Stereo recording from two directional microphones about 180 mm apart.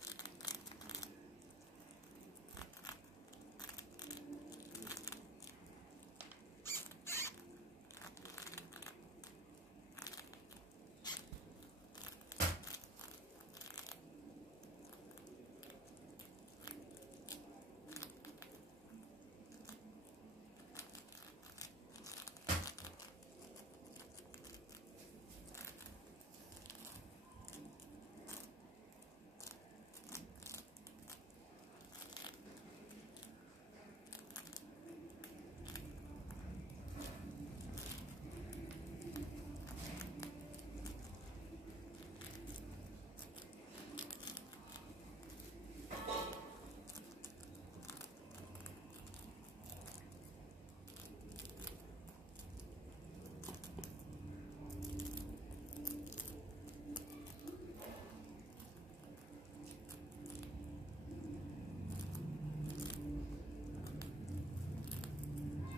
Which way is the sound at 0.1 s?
20° left (ahead or behind).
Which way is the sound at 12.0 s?
20° left (ahead or behind).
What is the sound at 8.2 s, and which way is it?
Crumpling, 15° left (ahead or behind).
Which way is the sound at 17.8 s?
15° left (ahead or behind).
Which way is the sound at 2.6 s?
20° left (ahead or behind).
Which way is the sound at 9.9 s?
20° left (ahead or behind).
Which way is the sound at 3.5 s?
20° left (ahead or behind).